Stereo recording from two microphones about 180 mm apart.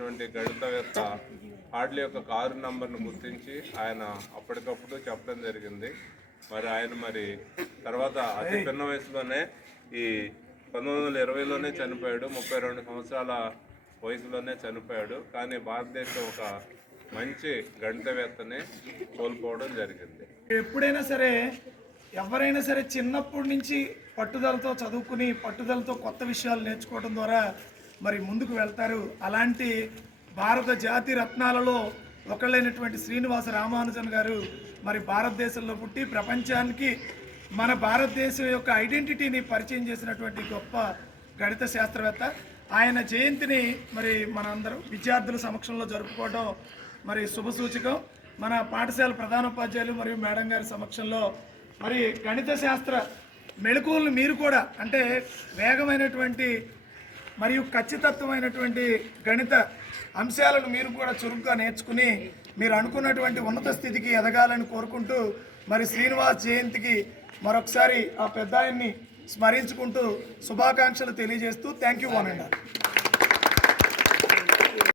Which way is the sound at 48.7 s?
10° left (ahead or behind).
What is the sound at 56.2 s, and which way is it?
A man's voice, 5° left (ahead or behind).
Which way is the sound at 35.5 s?
5° left (ahead or behind).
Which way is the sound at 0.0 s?
5° left (ahead or behind).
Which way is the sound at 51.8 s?
5° left (ahead or behind).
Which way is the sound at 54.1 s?
5° left (ahead or behind).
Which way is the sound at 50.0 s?
20° left (ahead or behind).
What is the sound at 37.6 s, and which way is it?
A man's voice, 5° left (ahead or behind).